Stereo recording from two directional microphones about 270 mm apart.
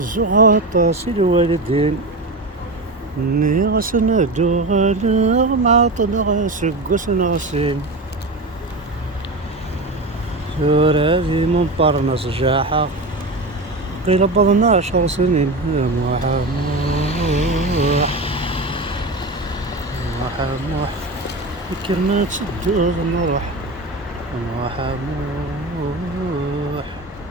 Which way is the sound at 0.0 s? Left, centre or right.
Right.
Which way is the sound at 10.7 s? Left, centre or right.
Centre.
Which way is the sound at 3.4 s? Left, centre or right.
Right.